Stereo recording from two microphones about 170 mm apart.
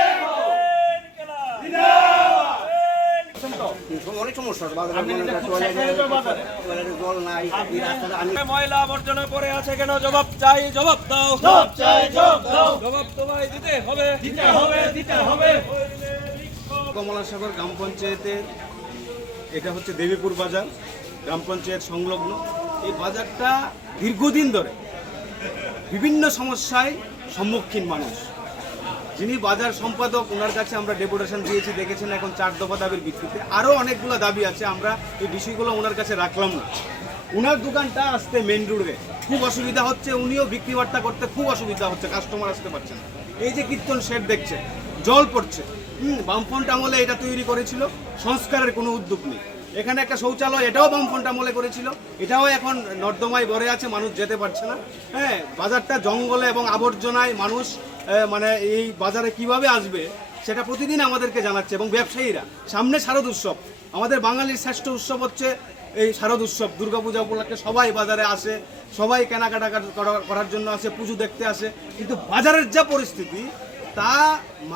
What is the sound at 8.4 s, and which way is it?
Speech, 10° right (ahead or behind).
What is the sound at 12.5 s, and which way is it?
Speech, 60° right (ahead or behind).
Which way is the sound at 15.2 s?
65° right (ahead or behind).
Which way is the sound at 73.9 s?
Centre (ahead or behind).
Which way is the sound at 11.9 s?
35° right (ahead or behind).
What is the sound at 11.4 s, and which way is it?
Chant, 20° right (ahead or behind).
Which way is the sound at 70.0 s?
5° right (ahead or behind).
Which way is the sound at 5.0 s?
Centre (ahead or behind).